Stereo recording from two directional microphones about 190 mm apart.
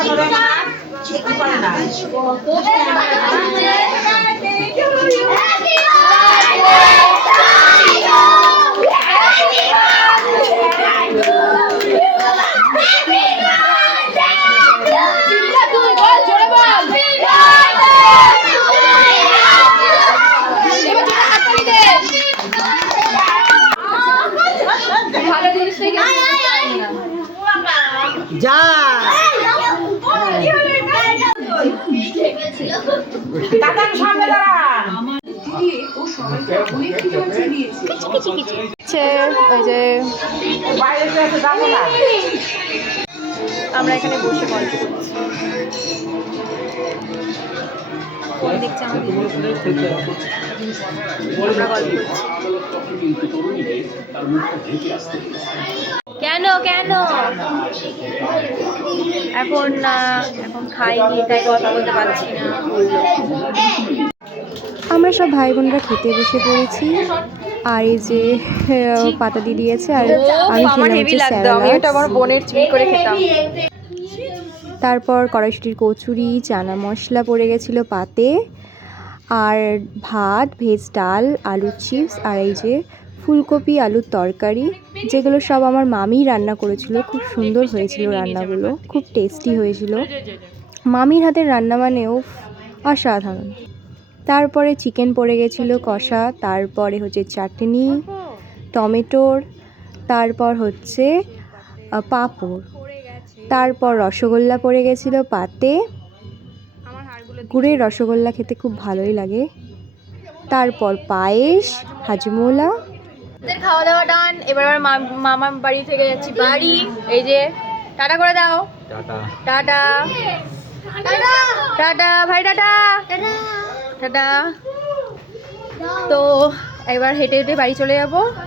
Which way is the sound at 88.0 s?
20° right (ahead or behind).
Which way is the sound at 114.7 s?
5° left (ahead or behind).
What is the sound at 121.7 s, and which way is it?
Child singing, 15° left (ahead or behind).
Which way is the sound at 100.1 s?
15° right (ahead or behind).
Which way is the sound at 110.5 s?
15° right (ahead or behind).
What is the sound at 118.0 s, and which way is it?
Child singing, 5° left (ahead or behind).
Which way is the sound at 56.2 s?
Centre (ahead or behind).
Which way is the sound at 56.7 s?
10° right (ahead or behind).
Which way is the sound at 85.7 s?
10° right (ahead or behind).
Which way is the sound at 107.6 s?
15° right (ahead or behind).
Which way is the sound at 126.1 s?
20° left (ahead or behind).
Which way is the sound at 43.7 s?
15° left (ahead or behind).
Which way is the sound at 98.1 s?
10° right (ahead or behind).